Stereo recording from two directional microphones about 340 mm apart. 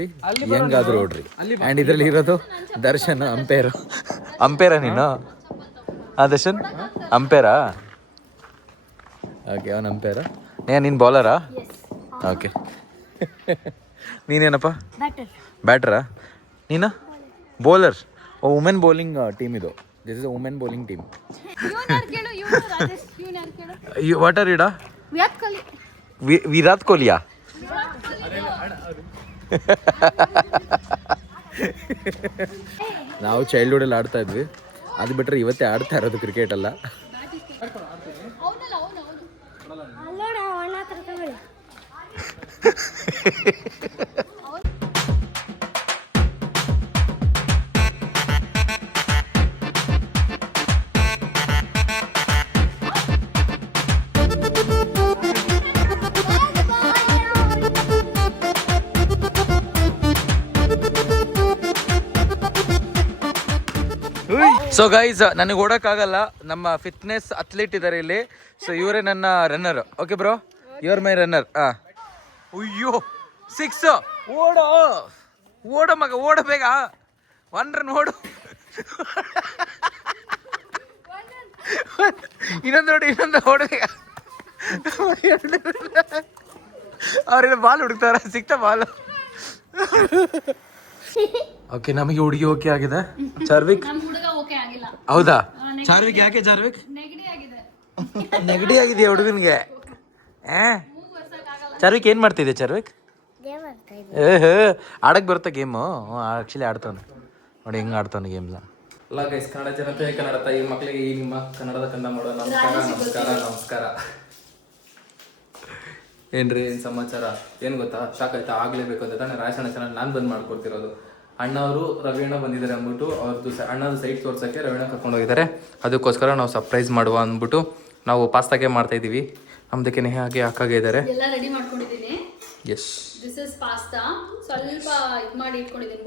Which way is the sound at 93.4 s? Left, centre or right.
Centre.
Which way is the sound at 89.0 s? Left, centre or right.
Centre.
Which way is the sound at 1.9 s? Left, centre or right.
Centre.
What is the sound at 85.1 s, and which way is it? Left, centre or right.
Speech, centre.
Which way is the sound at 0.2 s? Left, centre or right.
Centre.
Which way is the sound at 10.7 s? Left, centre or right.
Centre.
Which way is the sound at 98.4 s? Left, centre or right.
Centre.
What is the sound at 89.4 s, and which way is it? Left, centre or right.
Laughter, centre.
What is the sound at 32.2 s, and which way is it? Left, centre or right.
Speech, centre.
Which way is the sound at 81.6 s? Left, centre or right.
Centre.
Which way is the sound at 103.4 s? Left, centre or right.
Centre.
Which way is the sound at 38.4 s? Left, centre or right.
Left.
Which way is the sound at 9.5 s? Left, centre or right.
Centre.